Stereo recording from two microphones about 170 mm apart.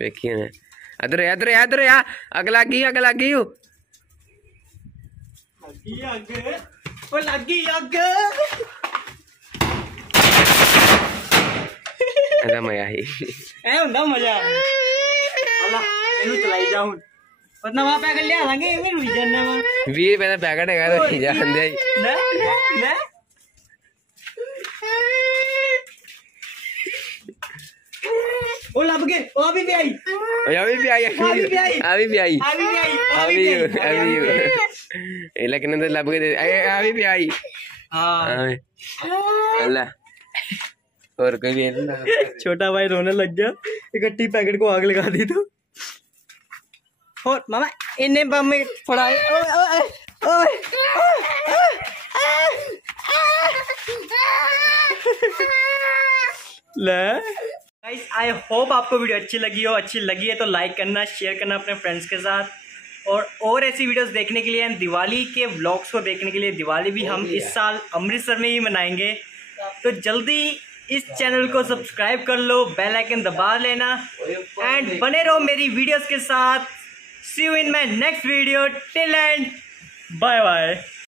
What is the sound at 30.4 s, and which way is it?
Speech, 10° left (ahead or behind).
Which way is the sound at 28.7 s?
80° left.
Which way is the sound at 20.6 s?
15° left (ahead or behind).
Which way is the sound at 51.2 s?
35° left (ahead or behind).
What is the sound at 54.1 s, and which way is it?
Baby cry, 25° left (ahead or behind).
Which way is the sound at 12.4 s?
5° left (ahead or behind).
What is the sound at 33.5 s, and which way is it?
Speech, 20° left (ahead or behind).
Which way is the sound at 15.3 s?
60° left (ahead or behind).